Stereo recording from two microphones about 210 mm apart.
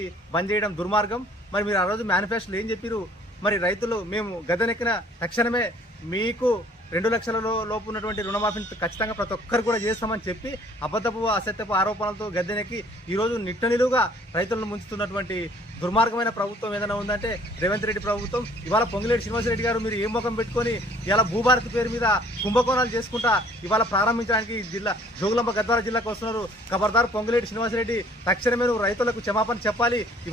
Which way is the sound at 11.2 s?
25° left (ahead or behind).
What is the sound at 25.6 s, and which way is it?
A man's voice, 10° left (ahead or behind).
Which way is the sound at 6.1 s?
20° left (ahead or behind).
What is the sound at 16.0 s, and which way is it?
A man's voice, 15° left (ahead or behind).